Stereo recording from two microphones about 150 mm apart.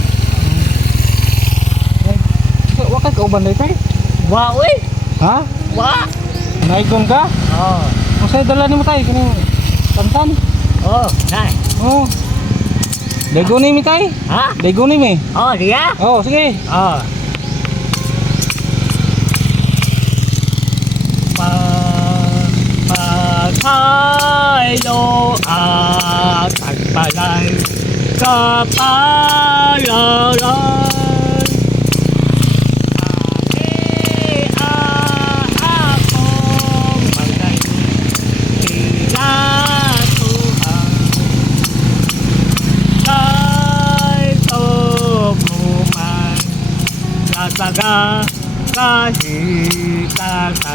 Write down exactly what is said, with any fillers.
Wa ka kauban dai tay? Wa oy. Ha? Wa. Naikon ka? Oo. Oh. Unsay dala nimo tay kining tantan? Oh, nay. Oh. Daguni mi tay? Ha? Daguni mi. Oh, dia? Oh, sige. Oh. Pa pa kailo at pagbalay sa palaran. Taga kahit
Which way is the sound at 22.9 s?
5° left (ahead or behind).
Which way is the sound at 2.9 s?
30° right (ahead or behind).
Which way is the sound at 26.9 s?
5° left (ahead or behind).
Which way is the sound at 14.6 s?
45° right (ahead or behind).